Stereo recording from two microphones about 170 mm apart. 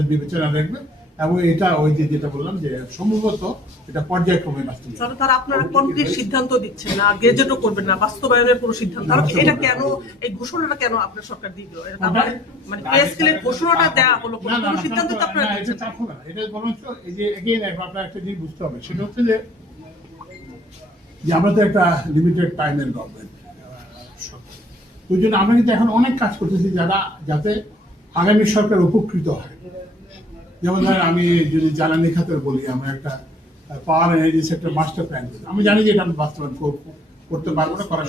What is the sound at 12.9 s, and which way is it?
A man's voice, 20° left (ahead or behind).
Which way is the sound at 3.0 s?
15° right (ahead or behind).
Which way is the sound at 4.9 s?
20° left (ahead or behind).